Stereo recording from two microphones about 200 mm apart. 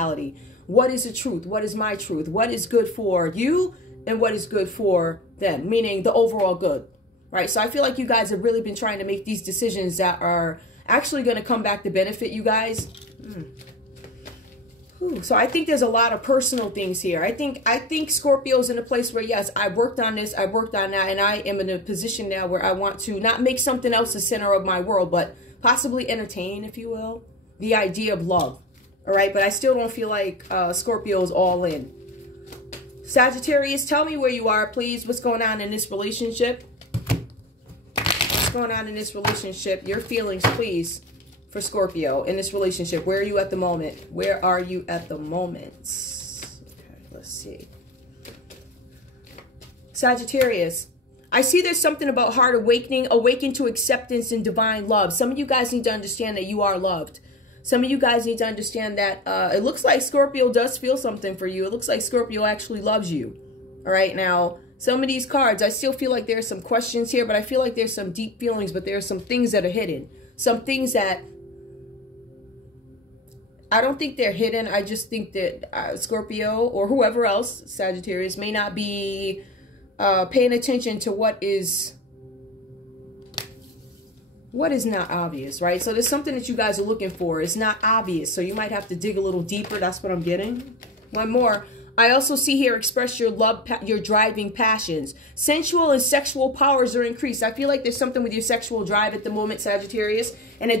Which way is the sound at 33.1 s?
35° left (ahead or behind).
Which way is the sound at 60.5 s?
40° left (ahead or behind).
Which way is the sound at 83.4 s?
20° left (ahead or behind).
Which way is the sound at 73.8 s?
40° left (ahead or behind).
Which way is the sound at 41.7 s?
40° left (ahead or behind).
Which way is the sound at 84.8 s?
40° left (ahead or behind).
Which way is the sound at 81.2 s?
40° left (ahead or behind).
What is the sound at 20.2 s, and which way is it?
A woman's voice, 40° left (ahead or behind).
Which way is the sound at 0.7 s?
40° left (ahead or behind).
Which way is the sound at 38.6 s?
45° left (ahead or behind).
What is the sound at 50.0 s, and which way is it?
Speech, 40° left (ahead or behind).